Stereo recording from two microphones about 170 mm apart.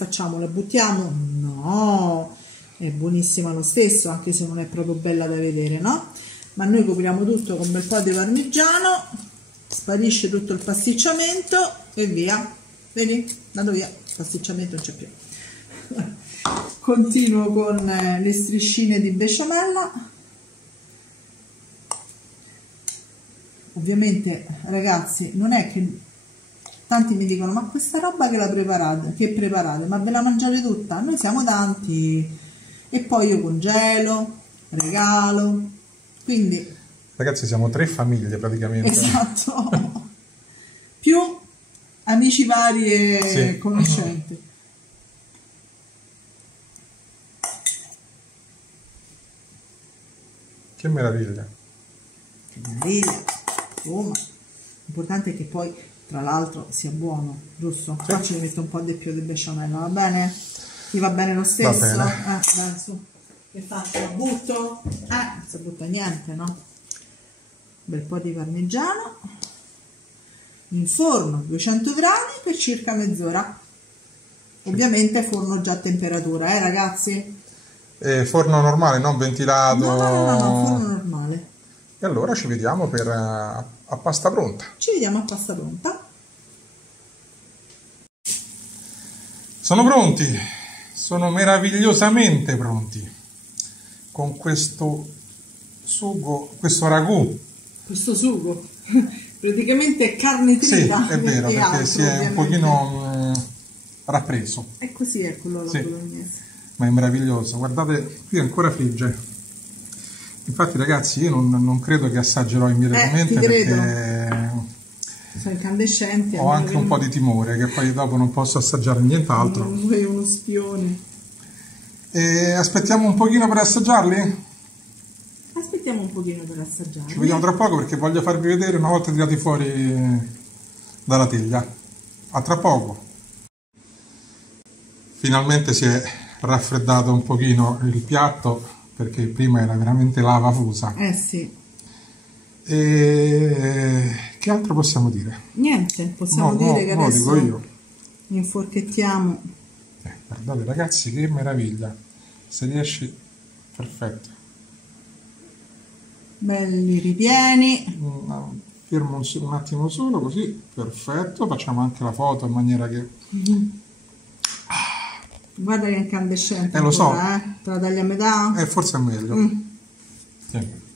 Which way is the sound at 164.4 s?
Centre (ahead or behind).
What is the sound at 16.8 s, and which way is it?
Speech, 20° left (ahead or behind).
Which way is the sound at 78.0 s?
Centre (ahead or behind).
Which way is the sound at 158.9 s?
Centre (ahead or behind).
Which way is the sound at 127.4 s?
Centre (ahead or behind).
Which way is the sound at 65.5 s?
25° left (ahead or behind).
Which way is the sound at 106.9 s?
5° right (ahead or behind).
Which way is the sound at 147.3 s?
Centre (ahead or behind).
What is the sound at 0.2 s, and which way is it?
A woman's voice, 35° left (ahead or behind).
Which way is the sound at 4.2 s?
35° left (ahead or behind).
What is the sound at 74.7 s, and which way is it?
Speech, 30° left (ahead or behind).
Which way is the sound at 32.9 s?
40° left (ahead or behind).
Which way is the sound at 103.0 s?
Centre (ahead or behind).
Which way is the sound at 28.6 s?
35° left (ahead or behind).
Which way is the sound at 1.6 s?
30° left (ahead or behind).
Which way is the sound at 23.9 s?
20° left (ahead or behind).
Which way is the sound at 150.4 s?
5° right (ahead or behind).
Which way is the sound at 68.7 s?
20° left (ahead or behind).